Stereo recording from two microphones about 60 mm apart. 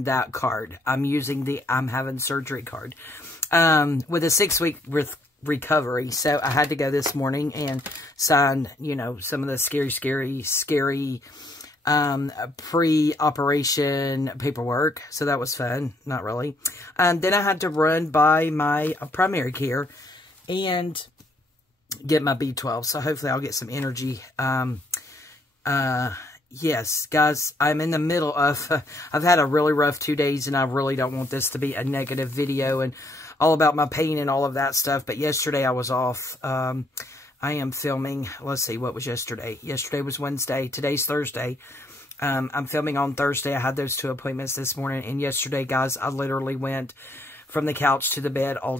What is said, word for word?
that card. I'm using the I'm having surgery card um, with a six-week re recovery. So I had to go this morning and sign, you know, some of the scary, scary, scary um, pre-operation paperwork. So that was fun. Not really. Um, then I had to run by my primary care and get my B twelve. So hopefully I'll get some energy. Um, uh, yes, guys, I'm in the middle of, uh, I've had a really rough two days and I really don't want this to be a negative video and all about my pain and all of that stuff. But yesterday I was off. Um, I am filming. Let's see, what was yesterday? Yesterday was Wednesday. Today's Thursday. Um, I'm filming on Thursday. I had those two appointments this morning. And yesterday, guys, I literally went from the couch to the bed all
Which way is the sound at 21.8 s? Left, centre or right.
Left.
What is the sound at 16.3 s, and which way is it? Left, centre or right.
Speech, left.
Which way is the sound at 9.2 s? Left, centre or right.
Left.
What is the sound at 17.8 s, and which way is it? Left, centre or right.
Speech, left.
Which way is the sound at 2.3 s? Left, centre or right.
Left.